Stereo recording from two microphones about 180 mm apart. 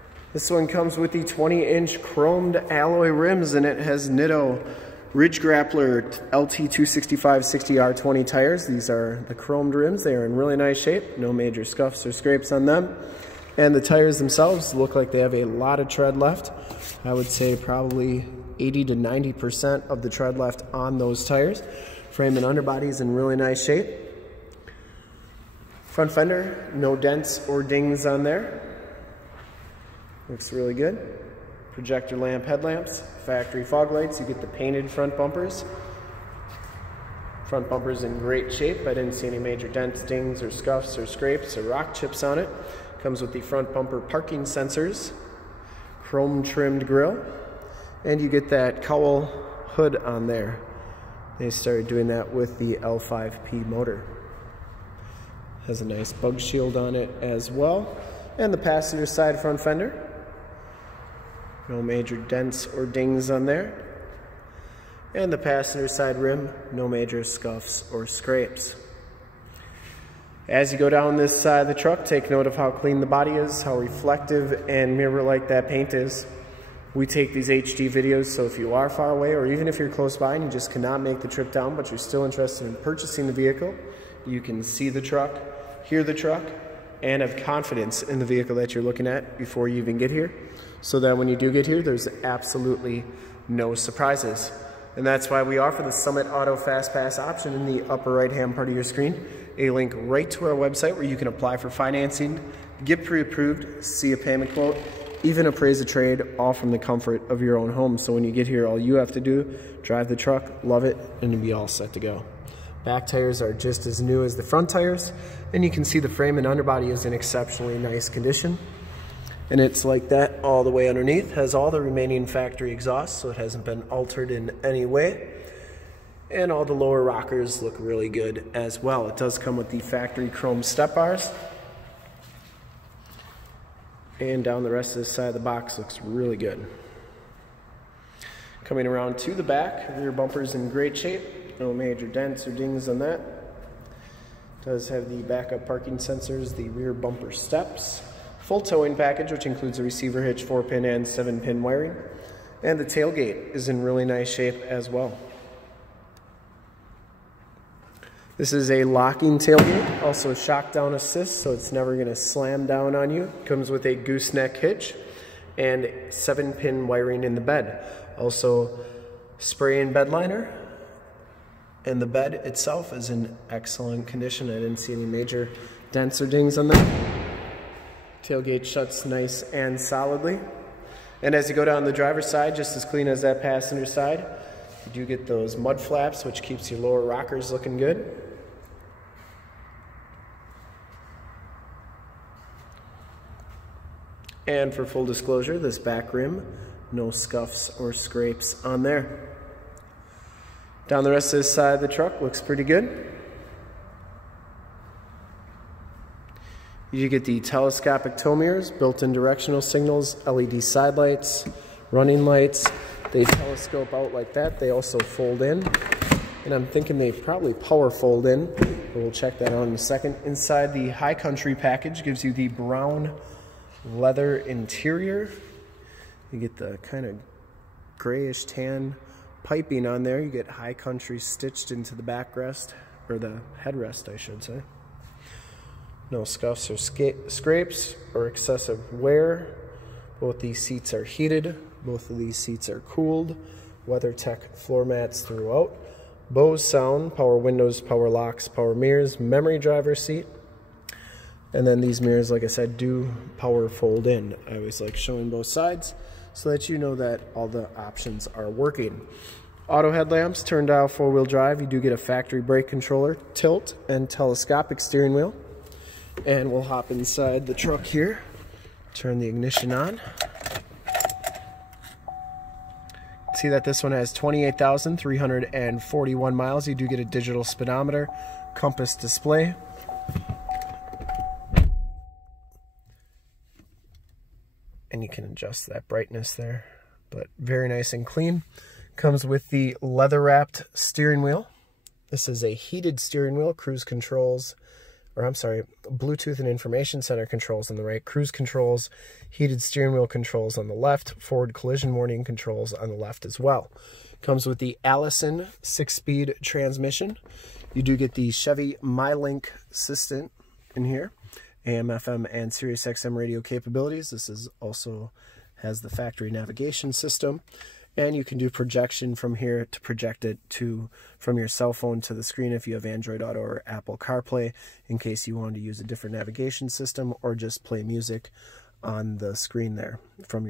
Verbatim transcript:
This one comes with the twenty inch chromed alloy rims, and it has Nitto Ridge Grappler L T two sixty-five sixty R twenty tires. These are the chromed rims. They are in really nice shape. No major scuffs or scrapes on them. And the tires themselves look like they have a lot of tread left. I would say probably eighty to ninety percent of the tread left on those tires. Frame and underbody is in really nice shape. Front fender, no dents or dings on there. Looks really good. Projector lamp headlamps, factory fog lights. You get the painted front bumpers. Front bumper's in great shape. I didn't see any major dents, dings, or scuffs, or scrapes, or rock chips on it. Comes with the front bumper parking sensors, chrome trimmed grille, and you get that cowl hood on there. They started doing that with the L five P motor. Has a nice bug shield on it as well. And the passenger side front fender. No major dents or dings on there. And the passenger side rim, no major scuffs or scrapes. As you go down this side of the truck, take note of how clean the body is, how reflective and mirror-like that paint is. We take these H D videos, so if you are far away or even if you're close by and you just cannot make the trip down, but you're still interested in purchasing the vehicle, you can see the truck, hear the truck, and have confidence in the vehicle that you're looking at before you even get here, so that when you do get here, there's absolutely no surprises. And that's why we offer the Summit Auto Fast Pass option in the upper right-hand part of your screen, a link right to our website where you can apply for financing, get pre-approved, see a payment quote, even appraise a trade, all from the comfort of your own home. So when you get here, all you have to do, drive the truck, love it, and you'll be all set to go. Back tires are just as new as the front tires, and you can see the frame and underbody is in exceptionally nice condition. And it's like that all the way underneath. Has all the remaining factory exhaust, so it hasn't been altered in any way. And all the lower rockers look really good as well. It does come with the factory chrome step bars. And down the rest of this side of the box looks really good. Coming around to the back, rear bumper's in great shape. No major dents or dings on that. Does have the backup parking sensors, the rear bumper steps. Full towing package, which includes a receiver hitch, four pin and seven pin wiring. And the tailgate is in really nice shape as well. This is a locking tailgate, also shock down assist, so it's never gonna slam down on you. Comes with a gooseneck hitch and seven pin wiring in the bed. Also spray-in bed liner, And the bed itself is in excellent condition. I didn't see any major dents or dings on that. Tailgate shuts nice and solidly. And as you go down the driver's side, just as clean as that passenger side, you do get those mud flaps, which keeps your lower rockers looking good. And for full disclosure, this back rim, no scuffs or scrapes on there. Down the rest of this side of the truck looks pretty good. You get the telescopic tow mirrors, built-in directional signals, L E D side lights, running lights. They telescope out like that. They also fold in. And I'm thinking they probably power fold in, but we'll check that out in a second. Inside, the High Country package gives you the brown leather interior. You get the kind of grayish tan piping on there. You get High Country stitched into the backrest, or the headrest, I should say. No scuffs or scrapes or excessive wear. Both these seats are heated. Both of these seats are cooled. WeatherTech floor mats throughout. Bose sound, power windows, power locks, power mirrors, memory driver seat. And then these mirrors, like I said, do power fold in. I always like showing both sides so that you know that all the options are working. Auto headlamps, turn dial four-wheel drive. You do get a factory brake controller, tilt, and telescopic steering wheel. And we'll hop inside the truck here, turn the ignition on. See that this one has twenty-eight thousand three hundred forty-one miles. You do get a digital speedometer, compass display. And you can adjust that brightness there, but very nice and clean. Comes with the leather-wrapped steering wheel. This is a heated steering wheel, cruise controls, or I'm sorry, Bluetooth and information center controls on the right, cruise controls, heated steering wheel controls on the left, forward collision warning controls on the left as well. Comes with the Allison six-speed transmission. You do get the Chevy MyLink Assistant in here. A M, F M, and Sirius X M radio capabilities. This is also has the factory navigation system, and you can do projection from here to project it to from your cell phone to the screen if you have Android Auto or Apple CarPlay, in case you wanted to use a different navigation system or just play music on the screen there from your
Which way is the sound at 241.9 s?
20° right (ahead or behind).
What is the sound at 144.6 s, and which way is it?
Speech, 10° left (ahead or behind).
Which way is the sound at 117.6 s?
15° left (ahead or behind).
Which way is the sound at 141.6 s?
10° left (ahead or behind).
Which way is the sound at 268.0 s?
5° left (ahead or behind).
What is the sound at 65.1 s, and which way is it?
A man's voice, centre (ahead or behind).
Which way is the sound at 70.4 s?
5° right (ahead or behind).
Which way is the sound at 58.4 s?
20° left (ahead or behind).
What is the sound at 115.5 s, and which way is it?
Speech, 5° right (ahead or behind).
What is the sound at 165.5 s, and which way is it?
A man's voice, 10° left (ahead or behind).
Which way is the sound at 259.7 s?
5° left (ahead or behind).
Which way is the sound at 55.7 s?
40° left (ahead or behind).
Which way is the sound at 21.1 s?
30° left (ahead or behind).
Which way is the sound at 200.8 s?
Centre (ahead or behind).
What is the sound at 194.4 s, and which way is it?
Speech, 5° left (ahead or behind).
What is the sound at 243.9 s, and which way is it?
Speech, 15° left (ahead or behind).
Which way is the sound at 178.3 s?
30° left (ahead or behind).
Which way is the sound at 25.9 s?
20° left (ahead or behind).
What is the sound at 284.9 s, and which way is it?
Speech, 10° left (ahead or behind).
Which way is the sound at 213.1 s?
25° left (ahead or behind).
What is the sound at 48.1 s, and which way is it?
A man's voice, 15° left (ahead or behind).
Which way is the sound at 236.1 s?
Centre (ahead or behind).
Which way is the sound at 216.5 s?
30° left (ahead or behind).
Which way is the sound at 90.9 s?
25° left (ahead or behind).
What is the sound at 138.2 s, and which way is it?
A man's voice, 5° left (ahead or behind).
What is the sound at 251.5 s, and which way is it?
Speech, 25° left (ahead or behind).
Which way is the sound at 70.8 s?
10° right (ahead or behind).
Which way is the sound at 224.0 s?
5° right (ahead or behind).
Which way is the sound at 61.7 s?
Centre (ahead or behind).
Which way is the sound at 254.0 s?
45° left (ahead or behind).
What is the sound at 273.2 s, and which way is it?
Speech, 5° left (ahead or behind).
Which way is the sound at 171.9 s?
Centre (ahead or behind).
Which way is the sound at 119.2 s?
25° left (ahead or behind).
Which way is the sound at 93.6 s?
Centre (ahead or behind).